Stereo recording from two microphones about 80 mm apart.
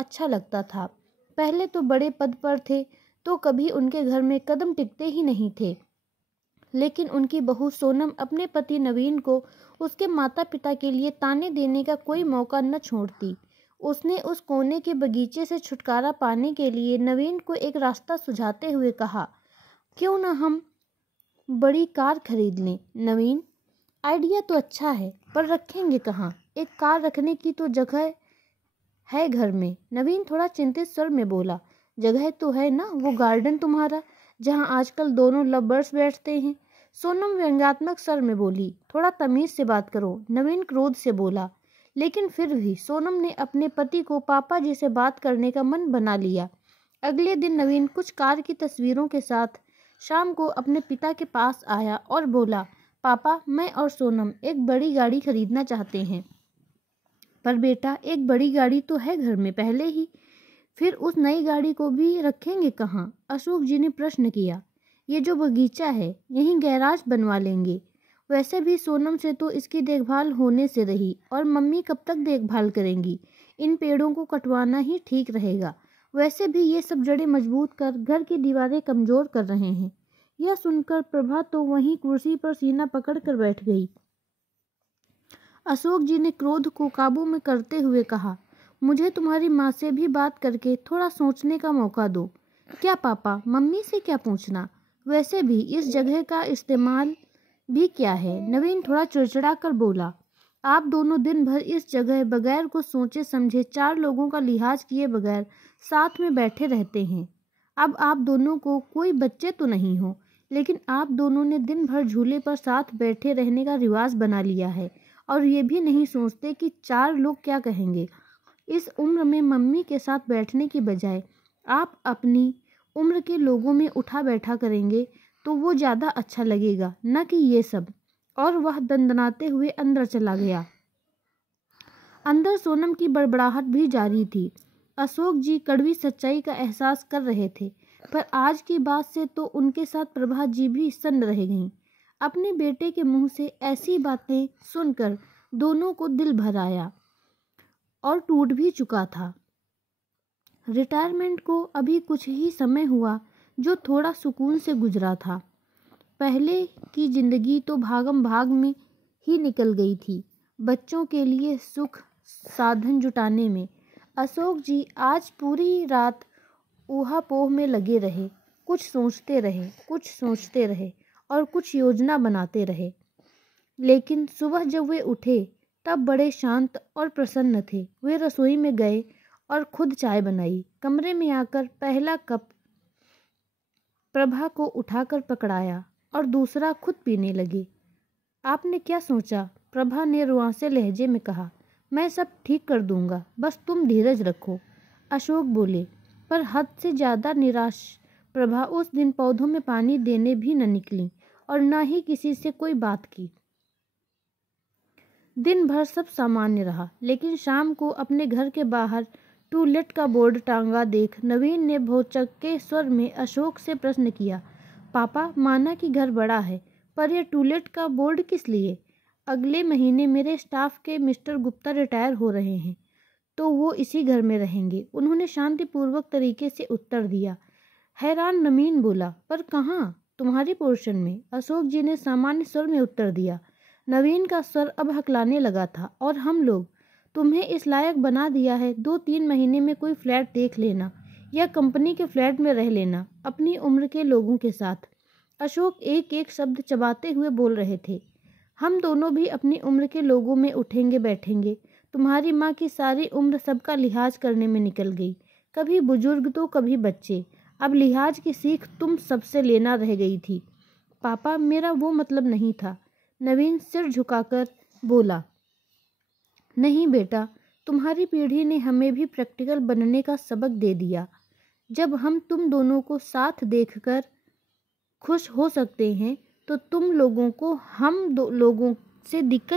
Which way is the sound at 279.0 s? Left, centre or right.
Right.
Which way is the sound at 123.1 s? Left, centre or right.
Right.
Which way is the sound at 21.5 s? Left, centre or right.
Right.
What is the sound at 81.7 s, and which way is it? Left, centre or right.
Speech, right.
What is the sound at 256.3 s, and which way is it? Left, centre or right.
A woman's voice, right.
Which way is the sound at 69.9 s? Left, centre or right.
Right.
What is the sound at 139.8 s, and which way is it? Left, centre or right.
Speech, right.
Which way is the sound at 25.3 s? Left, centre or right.
Right.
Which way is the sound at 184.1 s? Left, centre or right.
Right.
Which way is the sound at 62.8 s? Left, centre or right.
Centre.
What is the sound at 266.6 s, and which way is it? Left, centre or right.
A woman's voice, right.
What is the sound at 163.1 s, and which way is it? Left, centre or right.
A woman's voice, right.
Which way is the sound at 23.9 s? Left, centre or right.
Right.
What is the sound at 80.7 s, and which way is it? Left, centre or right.
Speech, right.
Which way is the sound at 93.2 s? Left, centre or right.
Right.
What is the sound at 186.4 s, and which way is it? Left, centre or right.
A woman's voice, right.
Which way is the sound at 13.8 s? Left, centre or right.
Right.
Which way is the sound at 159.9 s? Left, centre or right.
Right.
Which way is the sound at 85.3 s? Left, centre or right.
Right.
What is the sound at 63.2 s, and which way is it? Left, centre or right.
A woman's voice, right.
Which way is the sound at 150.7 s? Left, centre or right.
Right.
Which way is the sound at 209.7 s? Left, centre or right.
Right.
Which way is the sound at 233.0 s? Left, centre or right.
Right.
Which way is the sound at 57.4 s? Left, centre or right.
Right.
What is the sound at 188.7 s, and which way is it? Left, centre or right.
A woman's voice, right.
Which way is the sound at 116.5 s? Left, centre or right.
Right.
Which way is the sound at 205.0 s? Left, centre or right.
Right.